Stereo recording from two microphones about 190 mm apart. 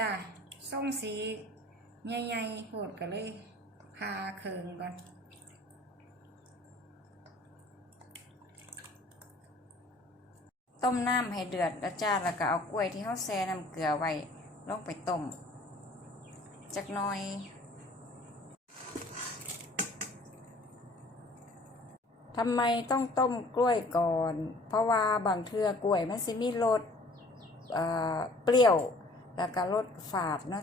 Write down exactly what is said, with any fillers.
จ้ะส้มสีใหญ่ๆโหดกันเลยพาเคืองก่อนต้มน้ำให้เดือดแล้วจ้าแล้วก็เอากล้วยที่เขาแช่น้ำเกลือไว้ลงไปต้มจักหน่อยทำไมต้องต้มกล้วยก่อนเพราะว่าบางเทื่อกล้วยมันสิมีรสเอ่อเปรี้ยวแล้วก็รสฝาดเนาะ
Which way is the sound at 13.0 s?
Centre (ahead or behind).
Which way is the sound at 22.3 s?
20° left (ahead or behind).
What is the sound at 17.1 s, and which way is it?
Speech, centre (ahead or behind).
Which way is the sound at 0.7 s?
60° right (ahead or behind).